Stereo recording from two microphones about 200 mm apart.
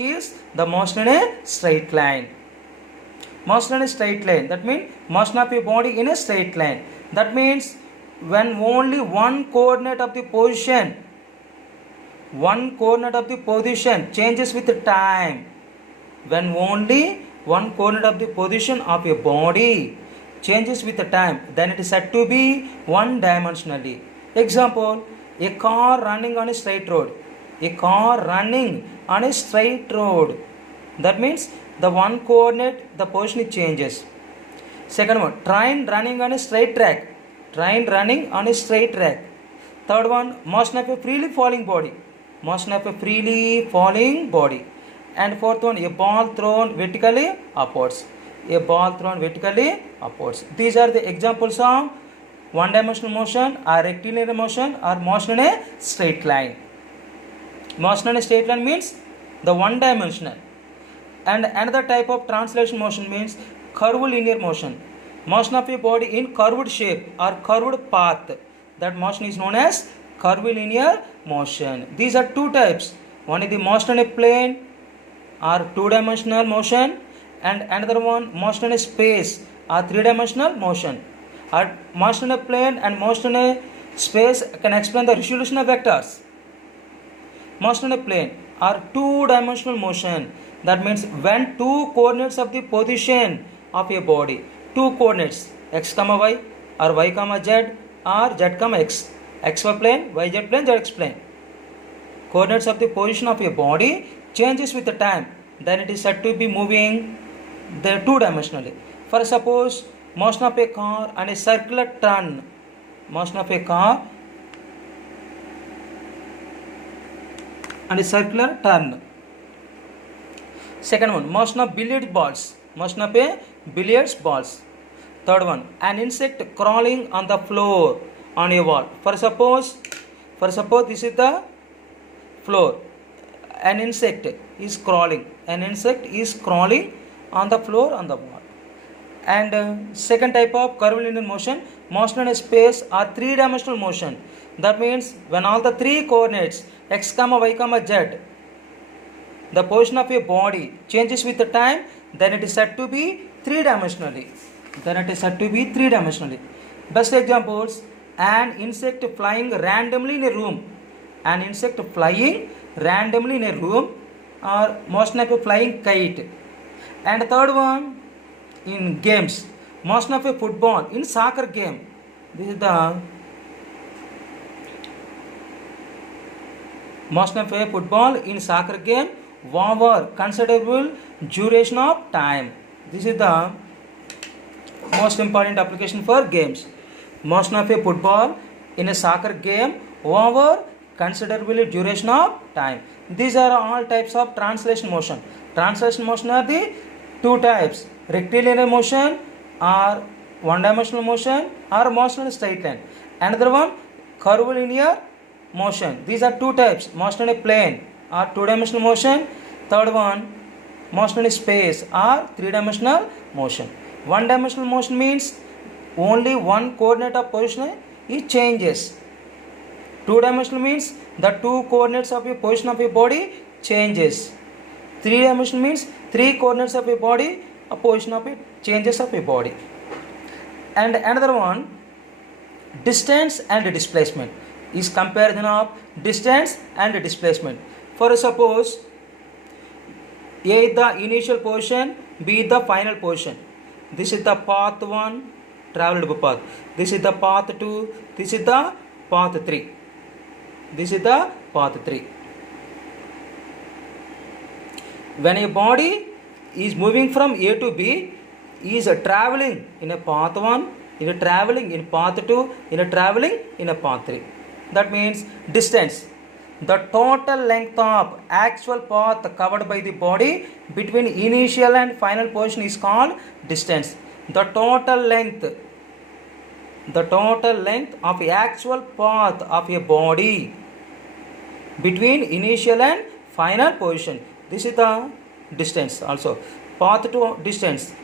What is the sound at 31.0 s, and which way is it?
Speech, 20° right (ahead or behind).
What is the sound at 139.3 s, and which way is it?
Speech, 20° right (ahead or behind).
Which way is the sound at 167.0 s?
20° right (ahead or behind).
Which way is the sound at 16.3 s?
15° right (ahead or behind).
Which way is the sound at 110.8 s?
20° right (ahead or behind).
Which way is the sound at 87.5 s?
15° right (ahead or behind).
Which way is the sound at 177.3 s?
20° right (ahead or behind).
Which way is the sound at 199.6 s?
20° right (ahead or behind).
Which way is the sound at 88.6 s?
20° right (ahead or behind).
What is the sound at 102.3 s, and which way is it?
Speech, 20° right (ahead or behind).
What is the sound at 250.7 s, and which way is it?
Speech, 20° right (ahead or behind).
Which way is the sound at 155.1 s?
25° right (ahead or behind).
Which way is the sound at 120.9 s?
20° right (ahead or behind).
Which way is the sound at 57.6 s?
15° right (ahead or behind).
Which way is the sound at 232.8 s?
20° right (ahead or behind).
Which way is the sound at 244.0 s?
20° right (ahead or behind).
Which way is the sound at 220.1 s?
20° right (ahead or behind).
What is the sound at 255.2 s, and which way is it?
Speech, 20° right (ahead or behind).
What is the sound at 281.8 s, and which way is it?
Speech, 20° right (ahead or behind).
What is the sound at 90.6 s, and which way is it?
Speech, 20° right (ahead or behind).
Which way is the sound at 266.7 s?
15° right (ahead or behind).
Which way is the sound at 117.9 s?
20° right (ahead or behind).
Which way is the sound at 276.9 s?
15° right (ahead or behind).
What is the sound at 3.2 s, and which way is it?
Speech, 15° right (ahead or behind).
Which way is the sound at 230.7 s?
20° right (ahead or behind).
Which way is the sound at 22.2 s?
15° right (ahead or behind).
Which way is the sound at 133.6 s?
20° right (ahead or behind).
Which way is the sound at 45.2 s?
20° right (ahead or behind).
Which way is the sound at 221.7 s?
20° right (ahead or behind).